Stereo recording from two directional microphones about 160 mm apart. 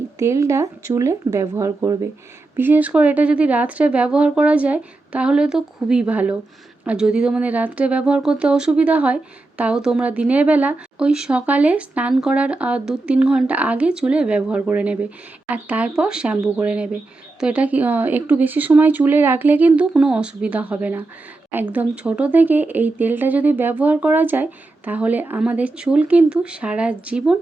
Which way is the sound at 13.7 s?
5° right (ahead or behind).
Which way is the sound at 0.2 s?
20° right (ahead or behind).